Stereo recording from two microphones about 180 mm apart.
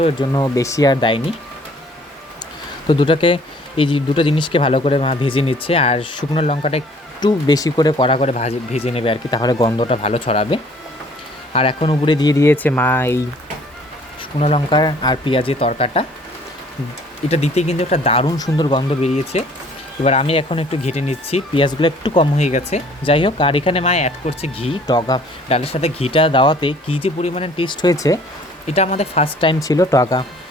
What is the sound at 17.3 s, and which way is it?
Speech, 35° left (ahead or behind).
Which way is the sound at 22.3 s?
40° left (ahead or behind).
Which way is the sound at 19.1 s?
40° left (ahead or behind).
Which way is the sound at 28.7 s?
40° left (ahead or behind).